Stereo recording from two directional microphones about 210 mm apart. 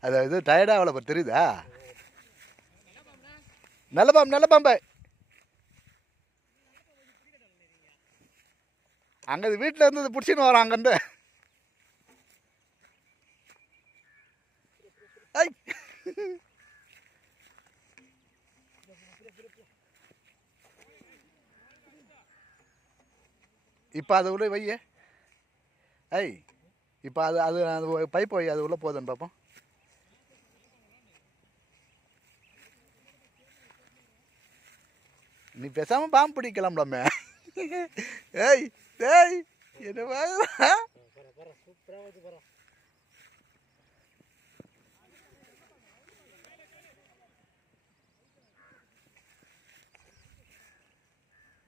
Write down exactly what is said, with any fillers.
அதாவது டயர்டாக அவ்வளோ தெரியுதா? நல்ல பாம்பு நல்ல பாம்பு. அங்கே வீட்டில் இருந்து பிடிச்சின்னு வரோம் அங்கேருந்து. ஐ இப்போ அது உள்ள வைய. ஐ இப்போ அது அது அது பைப் வை, அது உள்ளே போதுன்னு பார்ப்போம். நீ பேசாமல் பாம்பு பிடிக்கலாம்லாமே. ஏய் ஏய் என்னவா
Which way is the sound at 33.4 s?
55° right (ahead or behind).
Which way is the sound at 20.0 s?
55° right (ahead or behind).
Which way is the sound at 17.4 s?
55° right (ahead or behind).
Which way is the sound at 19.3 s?
55° right (ahead or behind).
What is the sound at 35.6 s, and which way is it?
Speech, centre (ahead or behind).